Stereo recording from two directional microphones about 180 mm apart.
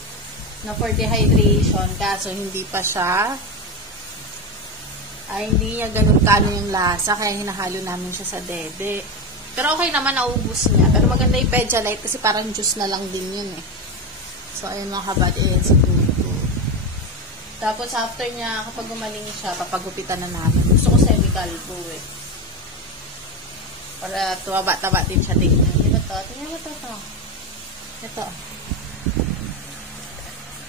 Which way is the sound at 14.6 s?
20° right (ahead or behind).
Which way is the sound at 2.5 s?
15° right (ahead or behind).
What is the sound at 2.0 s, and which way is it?
A woman's voice, centre (ahead or behind).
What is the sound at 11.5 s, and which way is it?
A woman's voice, 10° right (ahead or behind).